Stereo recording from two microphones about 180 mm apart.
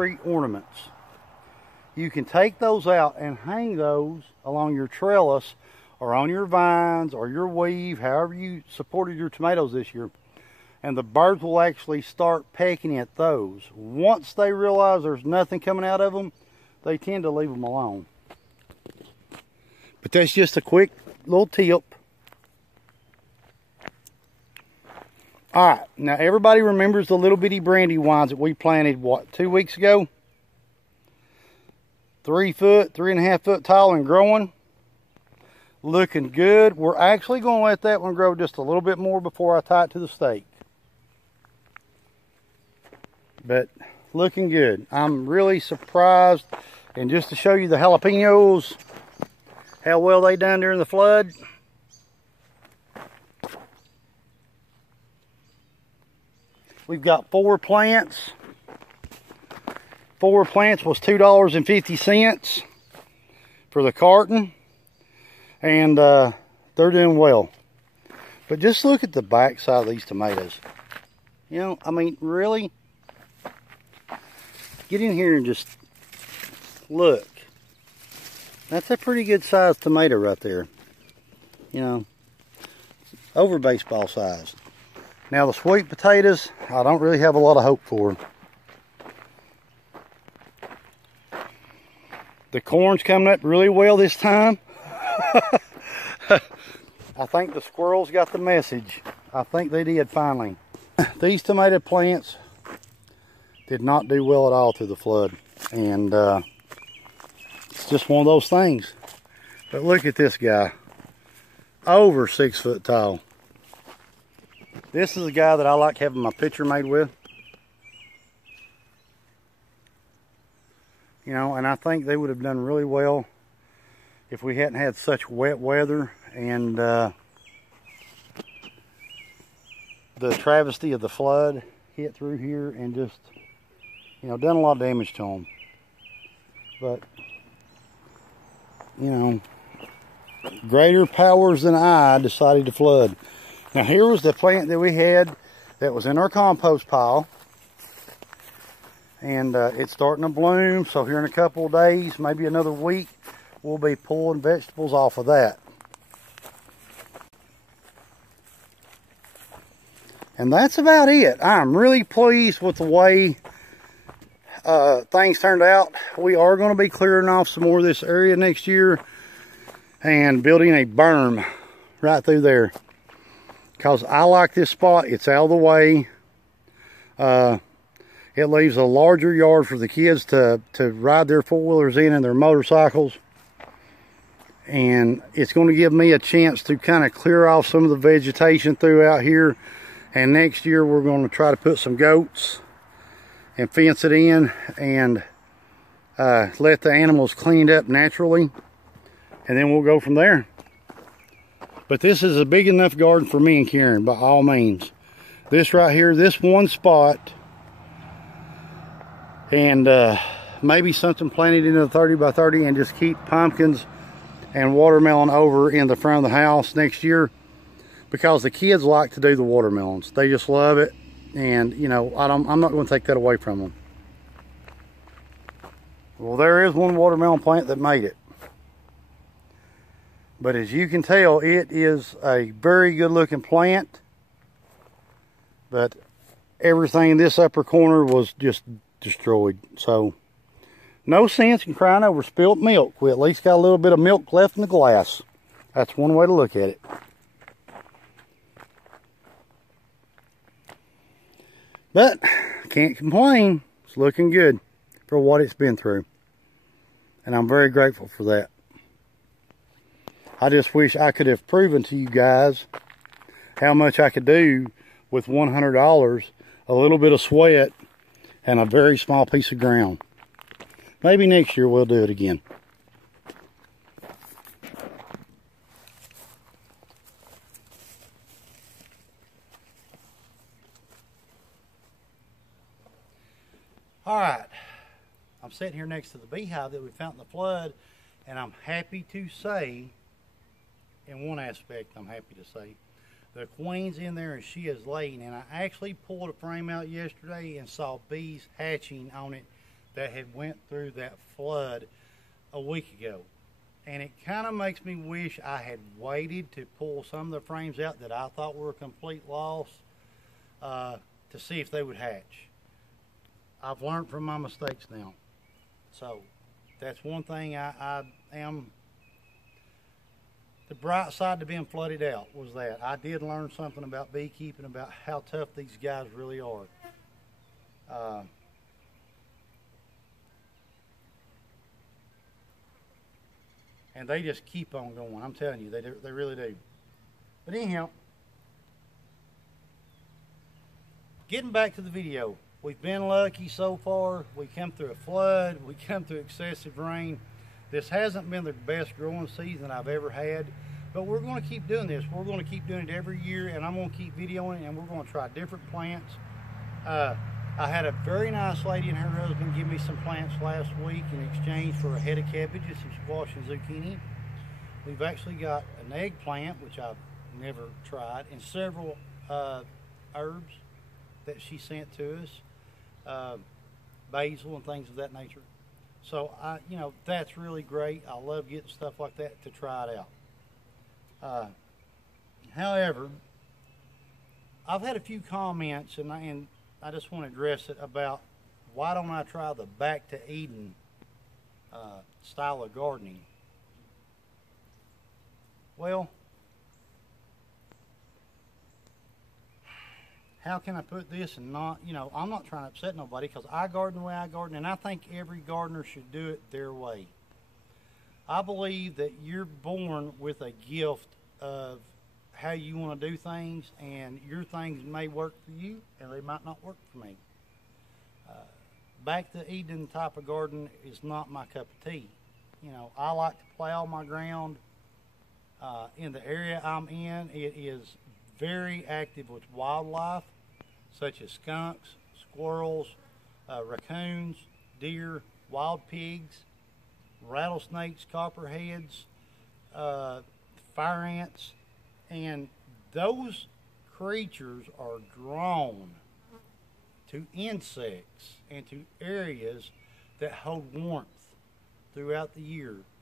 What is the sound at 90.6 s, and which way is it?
Walk, 5° left (ahead or behind).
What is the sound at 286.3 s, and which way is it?
Speech, centre (ahead or behind).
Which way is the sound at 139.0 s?
55° left (ahead or behind).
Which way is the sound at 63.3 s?
10° left (ahead or behind).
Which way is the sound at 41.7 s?
10° left (ahead or behind).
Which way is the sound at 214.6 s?
15° right (ahead or behind).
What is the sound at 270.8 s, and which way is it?
Speech, 45° left (ahead or behind).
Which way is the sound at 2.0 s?
10° left (ahead or behind).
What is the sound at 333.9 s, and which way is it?
A man's voice, centre (ahead or behind).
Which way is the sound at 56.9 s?
25° left (ahead or behind).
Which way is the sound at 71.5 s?
Centre (ahead or behind).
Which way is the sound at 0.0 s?
10° left (ahead or behind).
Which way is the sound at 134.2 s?
5° left (ahead or behind).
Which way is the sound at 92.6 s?
10° left (ahead or behind).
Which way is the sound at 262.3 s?
15° left (ahead or behind).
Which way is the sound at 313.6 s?
Centre (ahead or behind).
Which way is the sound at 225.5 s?
Centre (ahead or behind).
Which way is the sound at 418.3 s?
Centre (ahead or behind).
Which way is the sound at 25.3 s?
15° left (ahead or behind).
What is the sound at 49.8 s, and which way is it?
Speech, 10° left (ahead or behind).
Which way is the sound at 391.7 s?
Centre (ahead or behind).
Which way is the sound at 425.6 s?
5° right (ahead or behind).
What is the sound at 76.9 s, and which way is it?
Speech, 5° left (ahead or behind).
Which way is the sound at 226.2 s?
15° right (ahead or behind).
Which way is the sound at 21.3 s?
10° left (ahead or behind).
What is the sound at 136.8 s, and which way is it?
Speech, 10° left (ahead or behind).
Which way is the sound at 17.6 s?
25° right (ahead or behind).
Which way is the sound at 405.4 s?
5° right (ahead or behind).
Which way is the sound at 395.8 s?
5° right (ahead or behind).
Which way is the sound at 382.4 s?
Centre (ahead or behind).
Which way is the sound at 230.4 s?
10° right (ahead or behind).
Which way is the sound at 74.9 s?
5° right (ahead or behind).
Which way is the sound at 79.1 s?
10° left (ahead or behind).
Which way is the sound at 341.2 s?
Centre (ahead or behind).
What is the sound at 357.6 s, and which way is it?
Speech, centre (ahead or behind).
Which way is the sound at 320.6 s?
Centre (ahead or behind).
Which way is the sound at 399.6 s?
Centre (ahead or behind).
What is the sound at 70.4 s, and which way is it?
Walk, 5° left (ahead or behind).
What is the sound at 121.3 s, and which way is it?
Speech, 10° left (ahead or behind).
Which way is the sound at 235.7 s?
25° right (ahead or behind).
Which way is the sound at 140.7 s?
45° left (ahead or behind).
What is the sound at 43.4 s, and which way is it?
Speech, 10° left (ahead or behind).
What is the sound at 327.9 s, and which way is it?
Speech, centre (ahead or behind).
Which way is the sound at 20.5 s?
10° right (ahead or behind).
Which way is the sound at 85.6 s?
15° left (ahead or behind).